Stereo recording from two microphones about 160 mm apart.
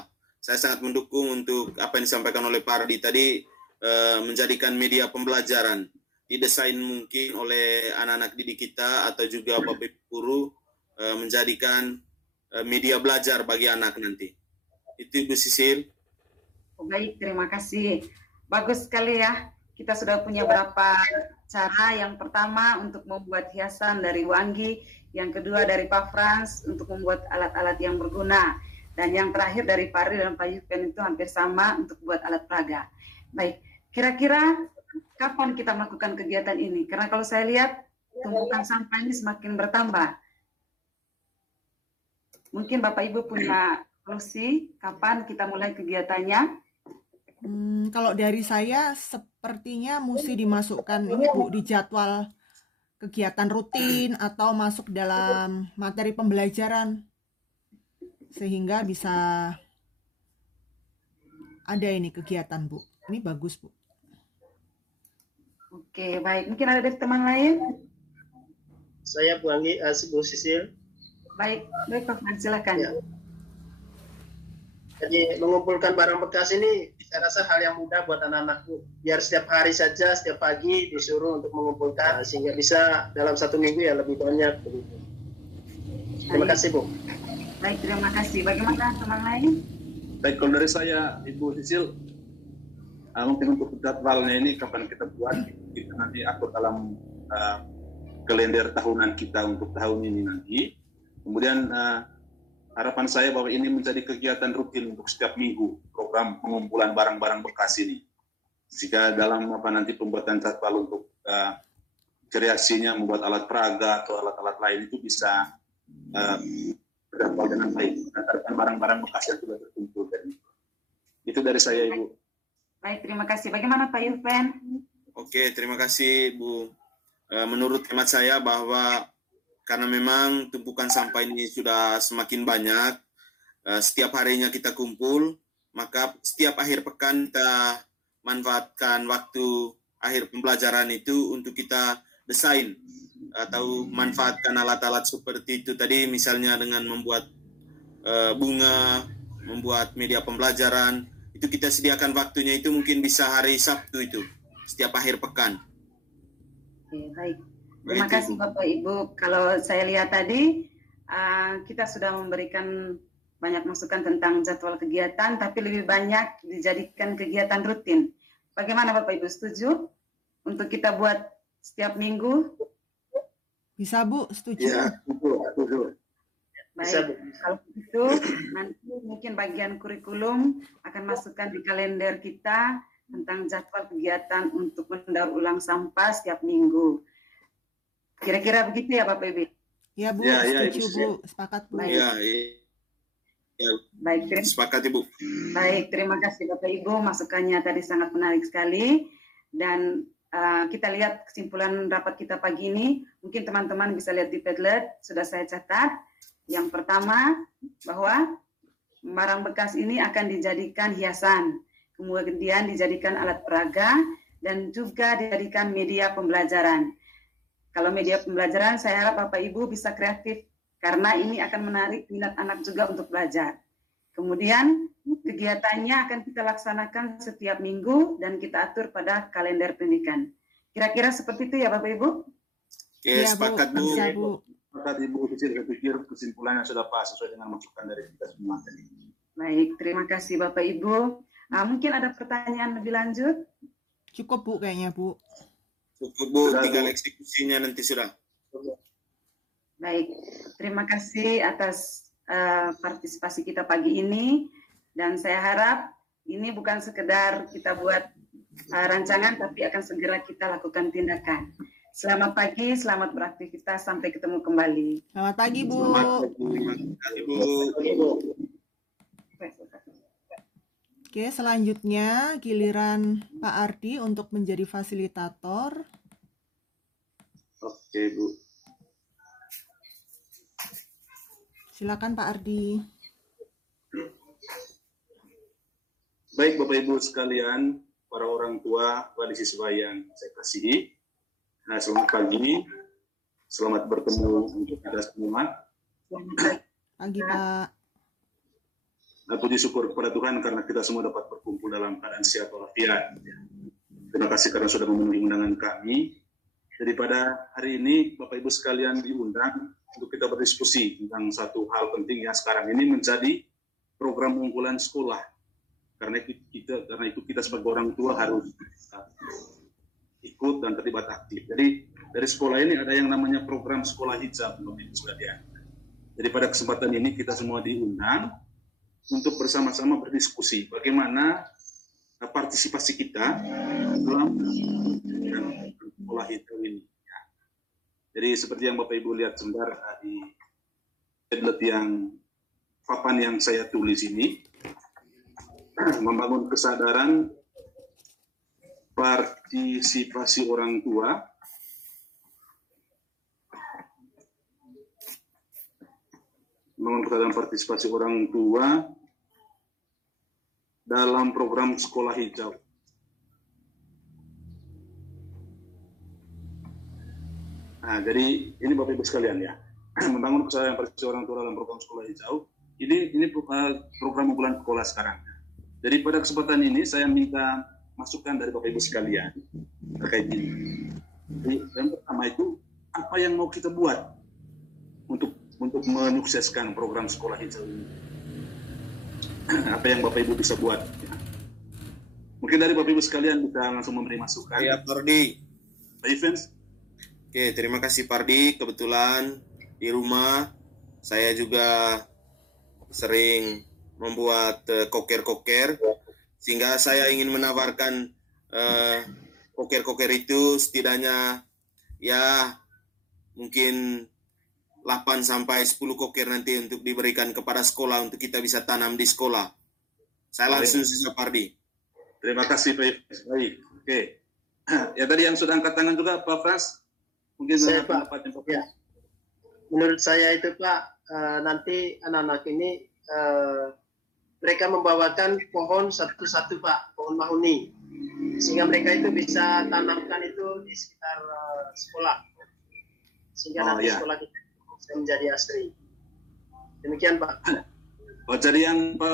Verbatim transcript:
saya sangat mendukung untuk apa yang disampaikan oleh Pak Ardi tadi, uh, menjadikan media pembelajaran, didesain mungkin oleh anak-anak didik kita atau juga Bapak Ibu guru, uh, menjadikan uh, media belajar bagi anak nanti. Itu Ibu Sisil. Oh, baik, terima kasih. Bagus sekali ya. Kita sudah punya beberapa cara. Yang pertama untuk membuat hiasan dari Wanggi, yang kedua dari Pak Frans untuk membuat alat-alat yang berguna. Dan yang terakhir dari Pak Ardi dan Pak Yupen itu hampir sama untuk buat alat peraga. Baik, kira-kira kapan kita melakukan kegiatan ini? Karena kalau saya lihat tumpukan sampah ini semakin bertambah. Mungkin Bapak Ibu punya solusi kapan kita mulai kegiatannya? Hmm, kalau dari saya sepertinya mesti dimasukkan ini Bu di jadwal kegiatan rutin atau masuk dalam materi pembelajaran, sehingga bisa ada ini kegiatan Bu. Ini bagus Bu. Oke, baik. Mungkin ada dari teman lain? Saya Bu Anggi, uh, Bu Sisil. Baik, baik Pak Man, silakan. Ya. Jadi mengumpulkan barang bekas ini saya rasa hal yang mudah buat anak-anak Bu. Biar setiap hari saja, setiap pagi disuruh untuk mengumpulkan, sehingga bisa dalam satu minggu ya lebih banyak begitu. Terima baik. kasih Bu. Baik, terima kasih. Bagaimana teman lain? Baik, kalau dari saya, Ibu Sisil, uh, mungkin untuk jadwalnya ini kapan kita buat, kita nanti atur dalam uh, kalender tahunan kita untuk tahun ini nanti. Kemudian uh, harapan saya bahwa ini menjadi kegiatan rutin untuk setiap minggu, program pengumpulan barang-barang bekas ini. Jika dalam apa nanti pembuatan jadwal untuk uh, kreasinya membuat alat peraga atau alat-alat lain itu bisa uh, berjadwal dengan baik, berdasarkan barang-barang bekas yang sudah terkumpul tadi. Itu dari saya, Ibu. Baik, terima kasih. Bagaimana Pak Yupen? Oke, terima kasih, Bu. E, menurut hemat saya bahwa karena memang tumpukan sampah ini sudah semakin banyak, e, setiap harinya kita kumpul, maka setiap akhir pekan kita manfaatkan waktu akhir pembelajaran itu untuk kita desain atau manfaatkan alat-alat seperti itu tadi, misalnya dengan membuat uh, bunga, membuat media pembelajaran, itu kita sediakan waktunya itu mungkin bisa hari Sabtu itu, setiap akhir pekan. Oke, baik. Terima baik, kasih Bapak Ibu. Kalau saya lihat tadi, uh, kita sudah memberikan banyak masukan tentang jadwal kegiatan, tapi lebih banyak dijadikan kegiatan rutin. Bagaimana Bapak Ibu, setuju untuk kita buat setiap minggu? Bisa Bu, setuju. Ya, setuju, setuju. Baik, bisa, Bu. Kalau itu nanti mungkin bagian kurikulum akan masukkan di kalender kita tentang jadwal kegiatan untuk mendaur ulang sampah setiap minggu. Kira-kira begitu ya Bapak Ibu? Ya Bu, ya, setuju ya, Bu, sepakat Bu. Baik. Ya, ya. Baik, terima, sepakat Ibu. Baik, terima kasih Bapak Ibu, masukannya tadi sangat menarik sekali. Dan Uh, kita lihat kesimpulan rapat kita pagi ini, mungkin teman-teman bisa lihat di Padlet, sudah saya catat. Yang pertama, bahwa barang bekas ini akan dijadikan hiasan, kemudian dijadikan alat peraga, dan juga dijadikan media pembelajaran. Kalau media pembelajaran, saya harap Bapak Ibu bisa kreatif, karena ini akan menarik minat anak juga untuk belajar. Kemudian kegiatannya akan kita laksanakan setiap minggu dan kita atur pada kalender pendidikan. Kira-kira seperti itu ya Bapak Ibu? Oke, ya, sepakat Bu. Ya, Bu. Sepakat Ibu, saya pikir kesimpulannya sudah pas sesuai dengan masukan dari kita semua tadi. Baik, terima kasih Bapak Ibu. Nah, mungkin ada pertanyaan lebih lanjut? Cukup Bu kayaknya Bu. Cukup Bu, tinggal eksekusinya nanti sudah. Baik, terima kasih atas uh, partisipasi kita pagi ini, dan saya harap ini bukan sekedar kita buat uh, rancangan, tapi akan segera kita lakukan tindakan. Selamat pagi, selamat beraktivitas, sampai ketemu kembali. Selamat pagi Bu. Selamat pagi Bu. Oke, selanjutnya giliran Pak Ardi untuk menjadi fasilitator. Oke Bu. Silakan Pak Ardi. Baik Bapak Ibu sekalian, para orang tua, wali siswa yang saya kasihi. Nah, selamat pagi, selamat bertemu untuk kita semua. Selamat pagi Pak. Nah, puji syukur kepada Tuhan karena kita semua dapat berkumpul dalam keadaan sehat walafiat. Terima kasih karena sudah memenuhi undangan kami. Jadi pada hari ini Bapak Ibu sekalian diundang untuk kita berdiskusi tentang satu hal penting yang sekarang ini menjadi program unggulan sekolah. Karena kita, karena itu kita sebagai orang tua harus ikut dan terlibat aktif. Jadi dari sekolah ini ada yang namanya program sekolah hijab, Bapak Ibu sekalian. Jadi pada kesempatan ini kita semua diundang untuk bersama-sama berdiskusi bagaimana partisipasi kita dalam sekolah hijab ini. Jadi seperti yang Bapak Ibu lihat sebentar di tablet yang papan yang saya tulis ini, membangun kesadaran partisipasi orang tua membangun kesadaran partisipasi orang tua dalam program sekolah hijau. Nah, jadi ini Bapak Ibu sekalian ya, membangun kesadaran partisipasi orang tua dalam program sekolah hijau. Ini ini program unggulan sekolah sekarang. Jadi pada kesempatan ini saya minta masukan dari Bapak Ibu sekalian terkait ini. Jadi, yang pertama itu apa yang mau kita buat untuk untuk menyukseskan program sekolah hijau ini? Apa yang Bapak Ibu bisa buat? Ya. Mungkin dari Bapak Ibu sekalian bisa langsung memberi masukan. Ya, Pardi. Pak Evans. Oke, terima kasih Pardi. Kebetulan di rumah saya juga sering membuat uh, koker-koker. Sehingga saya ingin menawarkan uh, koker-koker itu setidaknya ya mungkin delapan sampai sepuluh koker nanti untuk diberikan kepada sekolah untuk kita bisa tanam di sekolah. Saya langsung siswa Pardi. Terima kasih Pak. Baik. Oke. Ya tadi yang sudah angkat tangan juga Pak Frans. Mungkin saya Pak. Ya. Menurut saya itu Pak, uh, nanti anak-anak ini uh, mereka membawakan pohon satu-satu Pak, pohon mahuni, sehingga mereka itu bisa tanamkan itu di sekitar uh, sekolah, sehingga oh, nanti ya. Sekolah kita bisa menjadi asri. Demikian Pak. Oh, jadi yang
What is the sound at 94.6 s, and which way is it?
A man's voice, 20° right (ahead or behind).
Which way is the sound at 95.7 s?
20° right (ahead or behind).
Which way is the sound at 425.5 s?
20° right (ahead or behind).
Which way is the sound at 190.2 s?
20° right (ahead or behind).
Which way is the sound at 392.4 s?
20° right (ahead or behind).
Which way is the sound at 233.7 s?
20° right (ahead or behind).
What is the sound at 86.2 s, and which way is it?
Speech, 20° right (ahead or behind).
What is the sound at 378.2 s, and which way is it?
Speech, 20° right (ahead or behind).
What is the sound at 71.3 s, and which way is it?
Speech, 20° right (ahead or behind).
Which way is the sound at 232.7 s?
20° right (ahead or behind).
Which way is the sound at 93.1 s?
20° right (ahead or behind).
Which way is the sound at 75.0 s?
20° right (ahead or behind).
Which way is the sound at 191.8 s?
20° right (ahead or behind).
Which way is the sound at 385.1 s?
20° right (ahead or behind).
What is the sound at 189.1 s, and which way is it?
Speech, 20° right (ahead or behind).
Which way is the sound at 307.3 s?
20° right (ahead or behind).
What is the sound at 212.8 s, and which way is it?
Speech, 20° right (ahead or behind).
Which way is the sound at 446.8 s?
20° right (ahead or behind).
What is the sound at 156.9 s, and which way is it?
Speech, 20° right (ahead or behind).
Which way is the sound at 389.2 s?
20° right (ahead or behind).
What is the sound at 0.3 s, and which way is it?
Speech, 20° right (ahead or behind).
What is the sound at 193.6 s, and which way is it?
Speech, 20° right (ahead or behind).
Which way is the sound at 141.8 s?
20° right (ahead or behind).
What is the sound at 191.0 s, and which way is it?
Speech, 50° left (ahead or behind).